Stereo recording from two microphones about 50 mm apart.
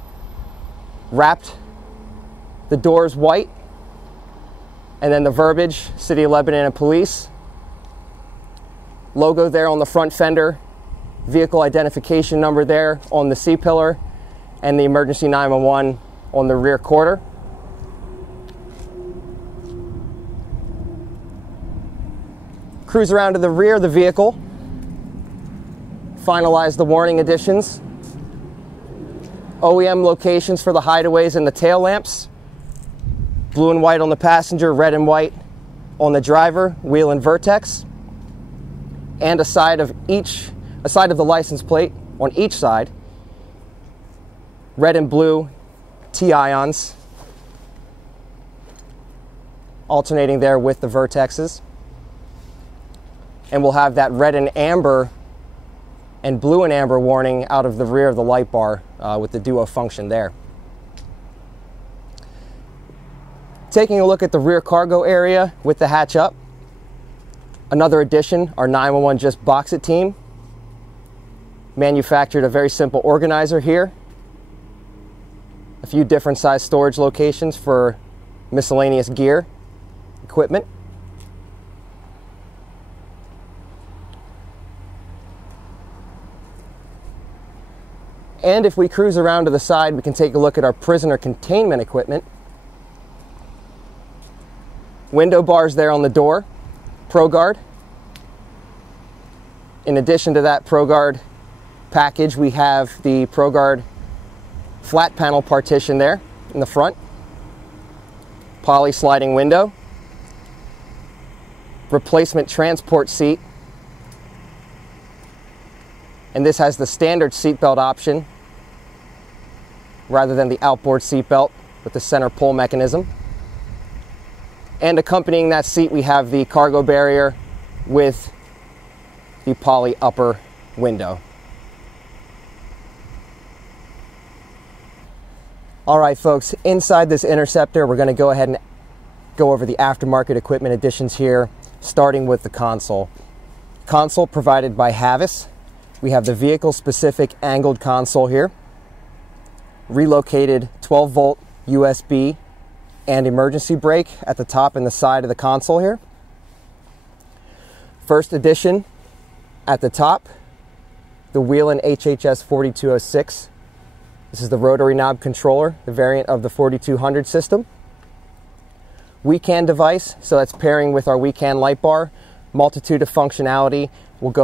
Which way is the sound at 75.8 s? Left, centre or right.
Right.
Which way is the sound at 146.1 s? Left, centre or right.
Right.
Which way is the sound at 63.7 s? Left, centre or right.
Right.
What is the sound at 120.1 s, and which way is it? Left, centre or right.
Speech, centre.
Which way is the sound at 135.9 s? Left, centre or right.
Right.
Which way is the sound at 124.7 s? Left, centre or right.
Centre.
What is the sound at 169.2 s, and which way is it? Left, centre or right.
Speech, right.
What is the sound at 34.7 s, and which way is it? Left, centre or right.
Speech, centre.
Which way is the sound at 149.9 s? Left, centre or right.
Right.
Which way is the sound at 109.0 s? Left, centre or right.
Centre.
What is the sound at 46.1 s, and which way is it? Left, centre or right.
Speech, centre.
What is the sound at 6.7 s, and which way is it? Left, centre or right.
Speech, right.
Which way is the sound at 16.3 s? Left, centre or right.
Right.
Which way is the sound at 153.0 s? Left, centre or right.
Right.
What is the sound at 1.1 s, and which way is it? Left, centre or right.
Speech, centre.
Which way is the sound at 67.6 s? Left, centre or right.
Right.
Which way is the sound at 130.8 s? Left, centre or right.
Centre.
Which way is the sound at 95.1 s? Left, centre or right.
Right.